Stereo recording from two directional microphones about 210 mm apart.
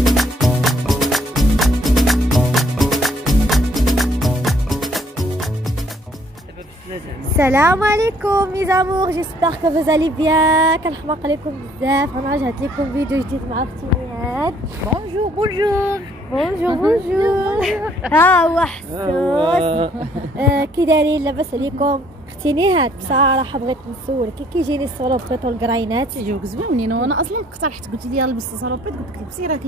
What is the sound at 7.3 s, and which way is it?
Speech, 10° right (ahead or behind).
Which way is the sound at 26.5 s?
90° right.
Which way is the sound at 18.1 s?
10° left (ahead or behind).